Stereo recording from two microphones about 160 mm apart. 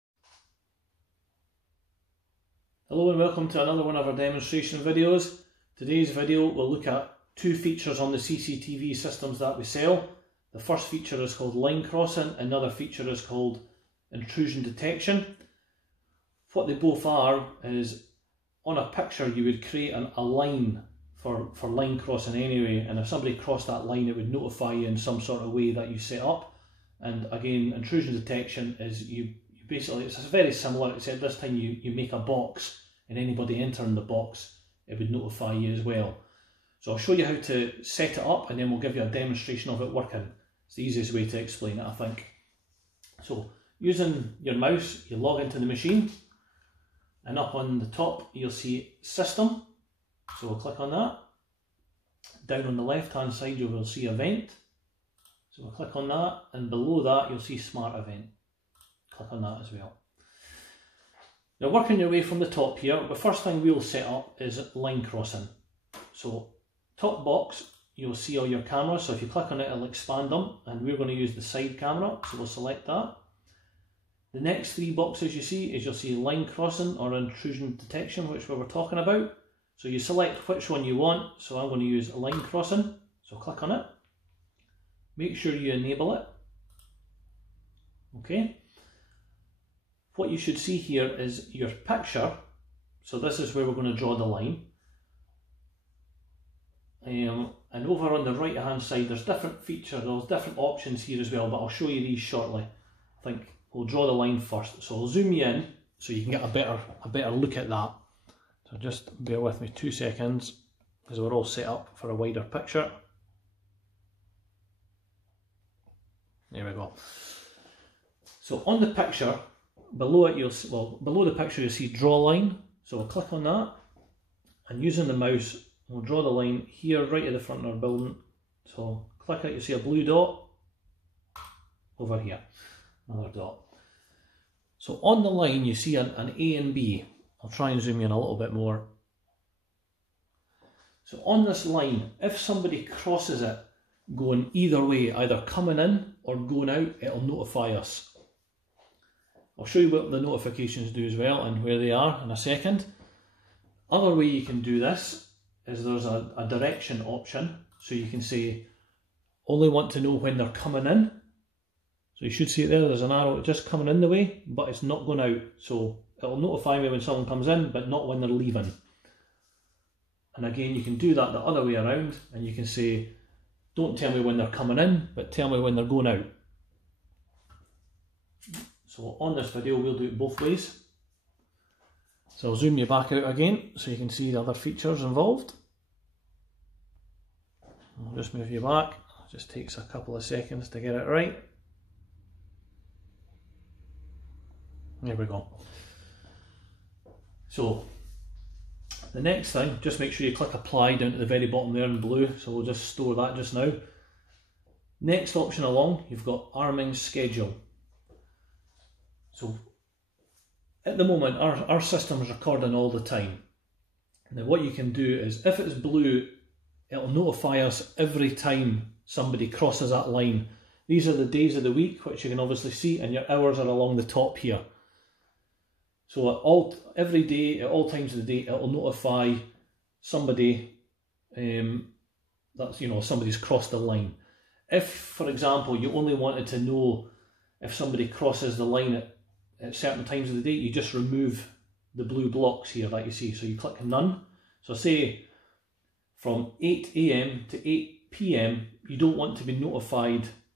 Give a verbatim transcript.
Hello and welcome to another one of our demonstration videos. Today's video will look at two features on the C C T V systems that we sell. The first feature is called line crossing, another feature is called intrusion detection. What they both are is, on a picture you would create an, a line for, for line crossing anyway, and if somebody crossed that line it would notify you in some sort of way that you set up. And again, intrusion detection is you, you basically, it's very similar, except this time you, you make a box, and anybody entering the box, it would notify you as well. So I'll show you how to set it up, and then we'll give you a demonstration of it working. It's the easiest way to explain it, I think. So using your mouse, you log into the machine, and up on the top you'll see System. So we'll click on that. Down on the left hand side you will see Event. So we'll click on that, and below that you'll see Smart Event. Click on that as well. Now, working your way from the top here, the first thing we'll set up is line crossing. So top box, you'll see all your cameras. So if you click on it, it'll expand them, and we're going to use the side camera, so we'll select that. The next three boxes you see is you'll see line crossing or intrusion detection, which we were talking about. So you select which one you want. So I'm going to use line crossing. So click on it. Make sure you enable it. Okay. What you should see here is your picture. So this is where we're going to draw the line. Um, and over on the right hand side there's different features, there's different options here as well, but I'll show you these shortly. I think we'll draw the line first. So I'll zoom you in so you can get a better, a better look at that. So just bear with me two seconds because we're all set up for a wider picture. There we go. So on the picture, below it, you'll well below the picture you'll see draw line. So we'll click on that, and using the mouse we'll draw the line here right at the front of our building. So click it, you'll see a blue dot over here, another dot. So on the line you see an, an A and B. I'll try and zoom in a little bit more. So on this line, if somebody crosses it going either way, either coming in or going out, it'll notify us. I'll show you what the notifications do as well and where they are in a second. Other way you can do this is there's a, a direction option. So you can say, only want to know when they're coming in. So you should see it there, there's an arrow just coming in the way, but it's not going out. So it'll notify me when someone comes in, but not when they're leaving. And again, you can do that the other way around, and you can say, don't tell me when they're coming in, but tell me when they're going out. So on this video we'll do it both ways. So I'll zoom you back out again so you can see the other features involved. I'll just move you back, it just takes a couple of seconds to get it right. There we go. So the next thing, just make sure you click apply down to the very bottom there in blue, so we'll just store that just now. Next option along, you've got arming schedule. So at the moment our, our system is recording all the time. Now what you can do is, if it's blue, it'll notify us every time somebody crosses that line. These are the days of the week, which you can obviously see, and your hours are along the top here. So at all, every day, at all times of the day, it'll notify somebody um, that's, you know, somebody's crossed the line. If, for example, you only wanted to know if somebody crosses the line at at certain times of the day, you just remove the blue blocks here that you see. So you click none. So say from eight A M to eight P M you don't want to be notified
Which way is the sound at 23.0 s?
65° right (ahead or behind).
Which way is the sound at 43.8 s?
60° right (ahead or behind).